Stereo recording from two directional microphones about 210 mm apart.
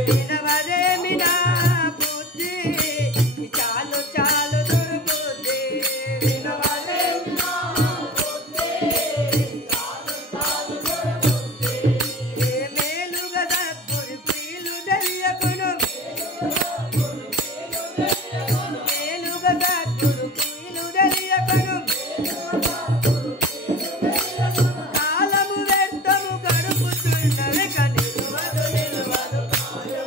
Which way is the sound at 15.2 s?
45° left (ahead or behind).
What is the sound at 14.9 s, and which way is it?
Music, 45° left (ahead or behind).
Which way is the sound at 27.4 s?
45° left (ahead or behind).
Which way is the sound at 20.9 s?
45° left (ahead or behind).